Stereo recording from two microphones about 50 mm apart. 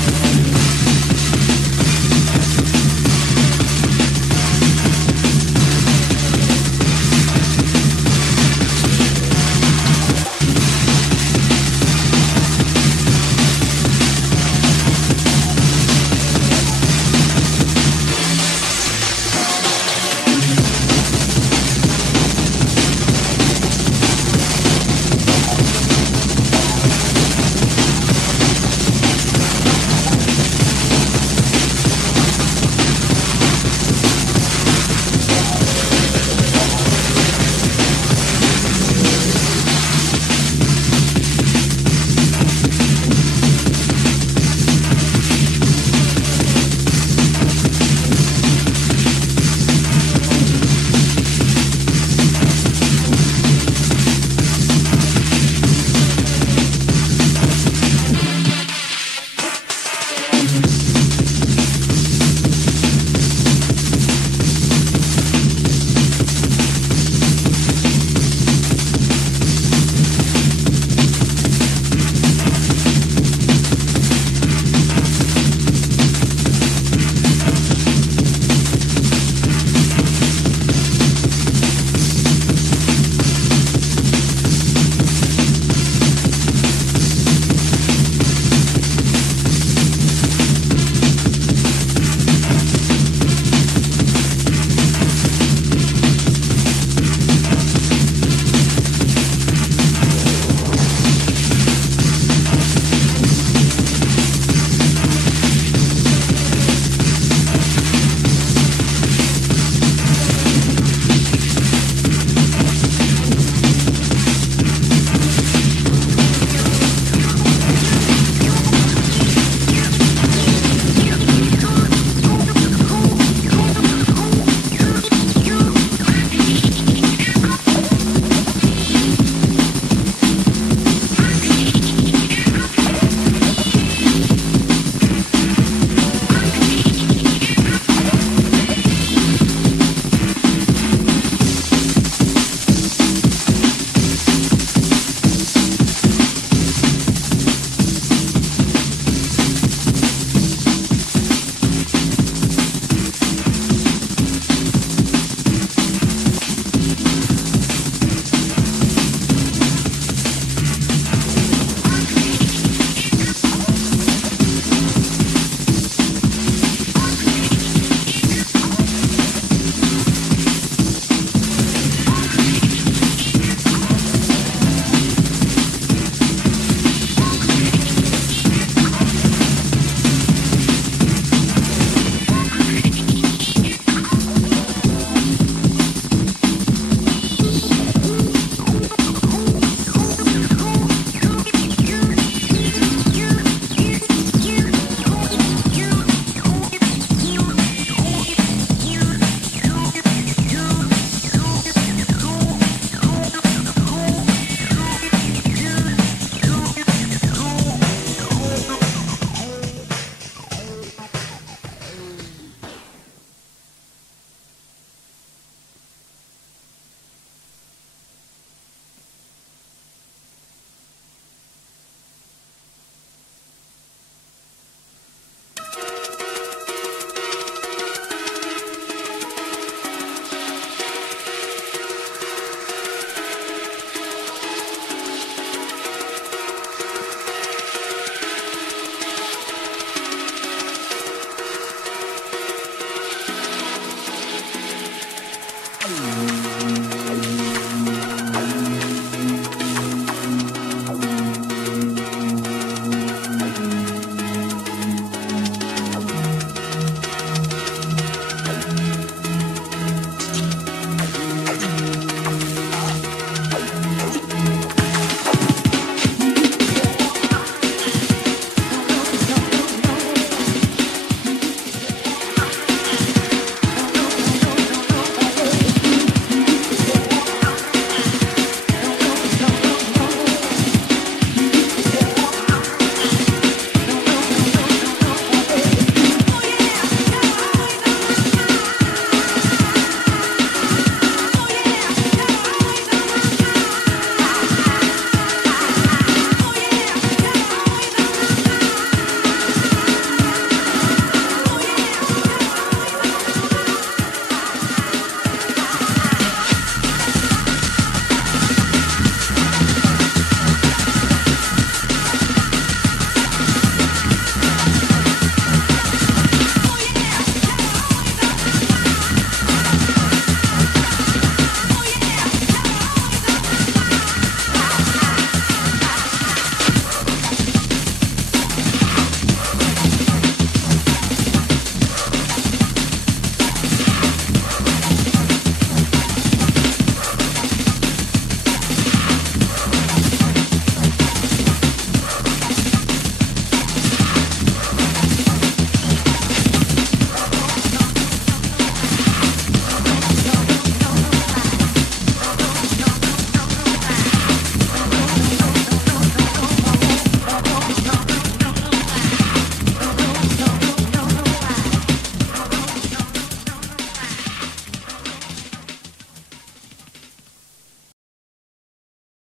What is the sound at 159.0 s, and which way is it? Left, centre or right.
Drum and bass, centre.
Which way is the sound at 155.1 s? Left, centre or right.
Centre.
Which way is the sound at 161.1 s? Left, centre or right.
Centre.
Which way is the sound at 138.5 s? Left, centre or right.
Left.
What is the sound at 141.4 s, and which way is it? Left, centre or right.
Drum and bass, centre.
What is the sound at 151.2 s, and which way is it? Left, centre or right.
Music, centre.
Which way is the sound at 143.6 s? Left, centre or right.
Centre.